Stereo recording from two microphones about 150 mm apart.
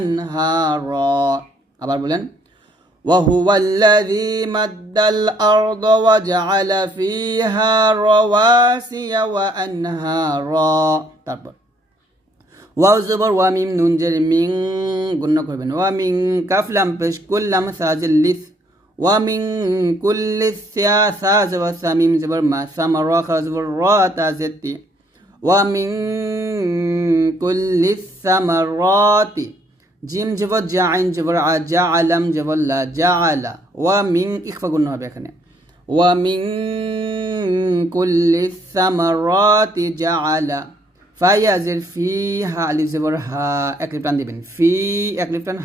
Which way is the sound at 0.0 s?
30° right (ahead or behind).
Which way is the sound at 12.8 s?
20° right (ahead or behind).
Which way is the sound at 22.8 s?
20° right (ahead or behind).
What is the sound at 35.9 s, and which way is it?
Mantra, 30° right (ahead or behind).